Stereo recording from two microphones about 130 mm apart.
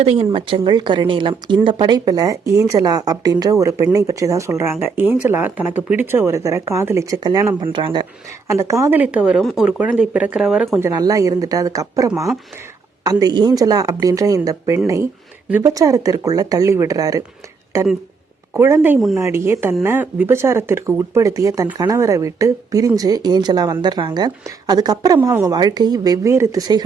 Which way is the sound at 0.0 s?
50° right (ahead or behind).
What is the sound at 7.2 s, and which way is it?
Speech, 35° right (ahead or behind).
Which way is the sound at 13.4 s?
30° right (ahead or behind).